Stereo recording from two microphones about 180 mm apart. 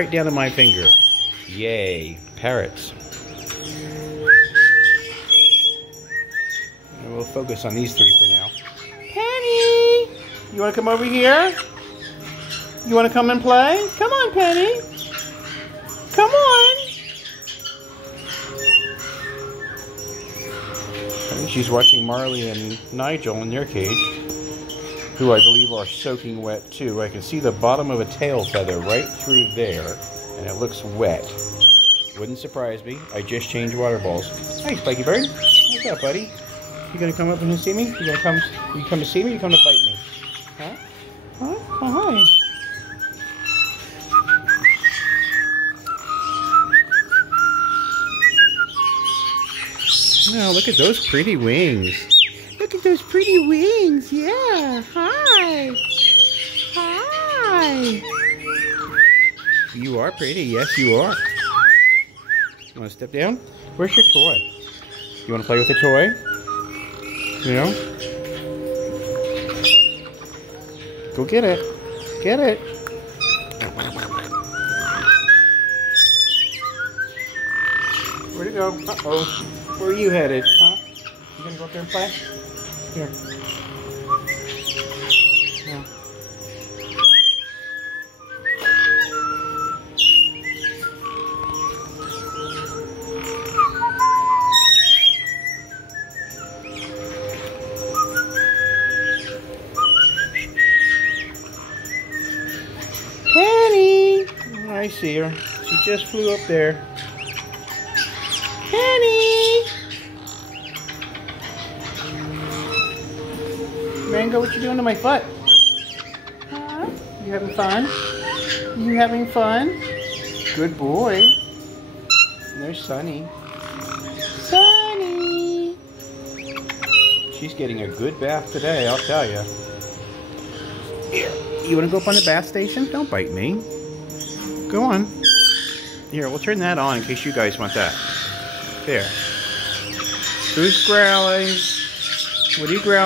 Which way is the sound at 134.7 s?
Centre (ahead or behind).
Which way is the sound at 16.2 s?
5° left (ahead or behind).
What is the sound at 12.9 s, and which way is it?
Speech, centre (ahead or behind).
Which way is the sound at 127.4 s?
5° left (ahead or behind).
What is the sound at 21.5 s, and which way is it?
Speech, 5° left (ahead or behind).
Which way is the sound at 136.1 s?
Centre (ahead or behind).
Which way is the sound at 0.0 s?
5° left (ahead or behind).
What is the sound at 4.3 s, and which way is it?
Whistling, 10° right (ahead or behind).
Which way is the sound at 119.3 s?
5° left (ahead or behind).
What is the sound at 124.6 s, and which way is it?
Child singing, centre (ahead or behind).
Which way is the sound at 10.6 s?
5° left (ahead or behind).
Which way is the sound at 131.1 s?
10° left (ahead or behind).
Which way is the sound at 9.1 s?
Centre (ahead or behind).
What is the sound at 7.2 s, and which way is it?
Speech, centre (ahead or behind).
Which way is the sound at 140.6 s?
10° left (ahead or behind).